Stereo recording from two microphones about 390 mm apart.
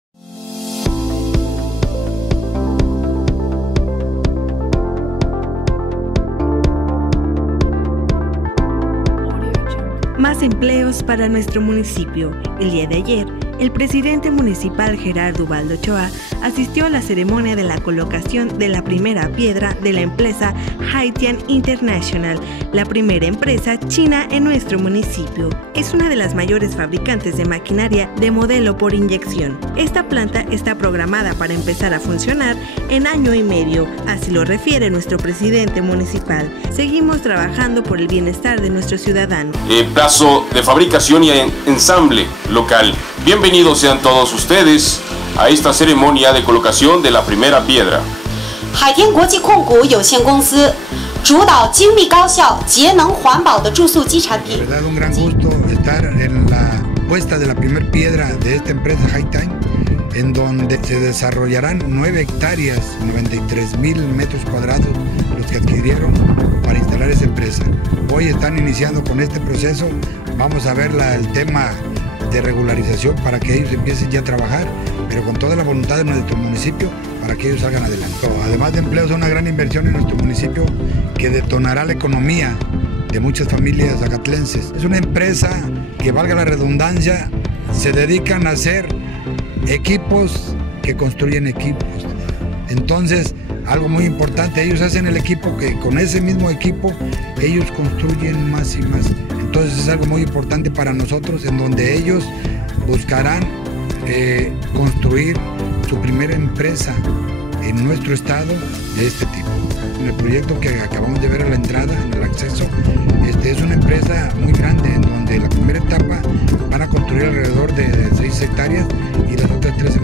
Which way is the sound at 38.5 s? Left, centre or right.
Right.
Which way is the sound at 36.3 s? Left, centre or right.
Right.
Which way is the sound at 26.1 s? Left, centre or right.
Right.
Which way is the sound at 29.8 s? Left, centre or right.
Right.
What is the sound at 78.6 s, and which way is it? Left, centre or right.
Speech, right.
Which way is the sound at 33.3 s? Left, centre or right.
Right.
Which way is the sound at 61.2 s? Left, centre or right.
Right.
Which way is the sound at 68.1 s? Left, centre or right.
Right.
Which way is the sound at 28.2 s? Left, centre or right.
Right.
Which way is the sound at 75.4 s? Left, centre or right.
Right.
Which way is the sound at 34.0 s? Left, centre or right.
Right.